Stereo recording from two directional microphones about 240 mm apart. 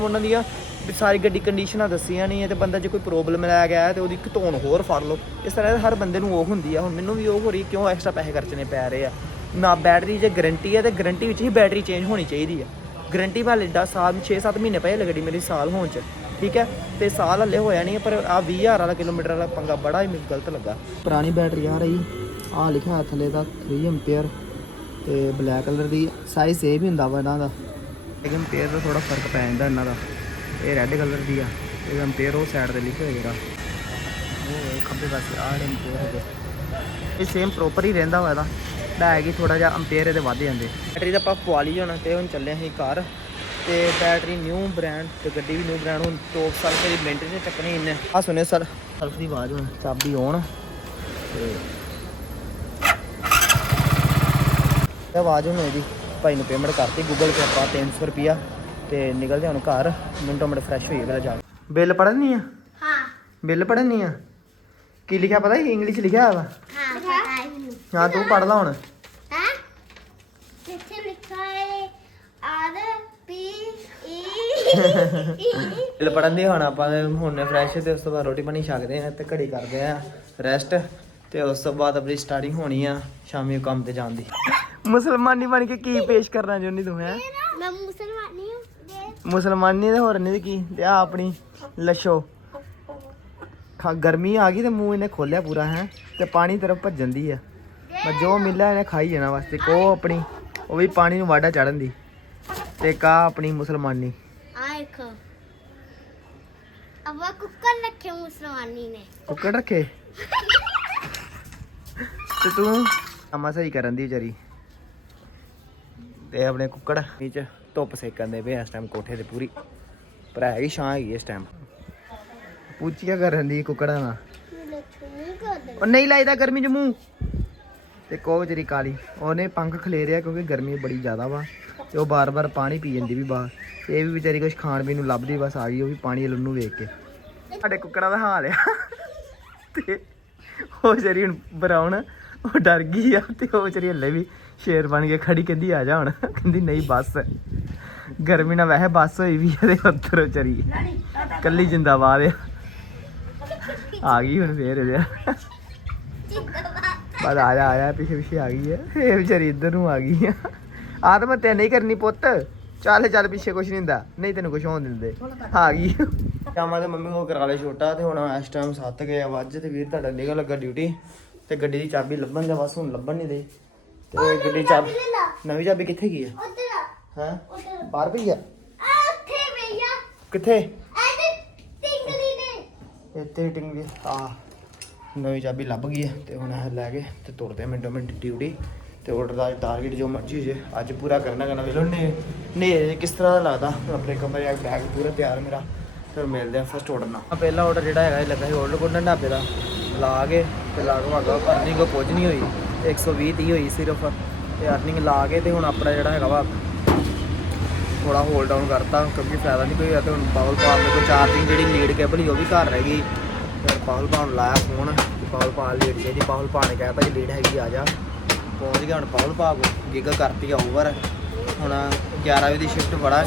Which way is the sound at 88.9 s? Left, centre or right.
Centre.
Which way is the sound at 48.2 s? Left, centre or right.
Centre.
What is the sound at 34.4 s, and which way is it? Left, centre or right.
Speech, centre.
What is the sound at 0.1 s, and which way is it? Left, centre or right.
Speech, centre.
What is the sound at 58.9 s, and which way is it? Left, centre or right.
Speech, centre.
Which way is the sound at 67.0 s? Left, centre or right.
Centre.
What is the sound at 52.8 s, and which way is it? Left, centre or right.
Vehicle, centre.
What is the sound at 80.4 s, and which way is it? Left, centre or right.
Speech, centre.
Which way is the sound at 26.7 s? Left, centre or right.
Right.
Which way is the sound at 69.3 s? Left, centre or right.
Centre.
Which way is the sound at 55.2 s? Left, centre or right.
Centre.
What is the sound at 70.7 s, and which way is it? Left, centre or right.
Child singing, centre.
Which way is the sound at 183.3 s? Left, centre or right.
Centre.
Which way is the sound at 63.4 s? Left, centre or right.
Centre.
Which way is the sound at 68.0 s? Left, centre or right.
Centre.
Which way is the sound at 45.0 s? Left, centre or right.
Centre.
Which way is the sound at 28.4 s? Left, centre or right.
Centre.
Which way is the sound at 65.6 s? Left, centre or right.
Centre.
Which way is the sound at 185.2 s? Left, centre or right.
Centre.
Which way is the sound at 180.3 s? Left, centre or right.
Centre.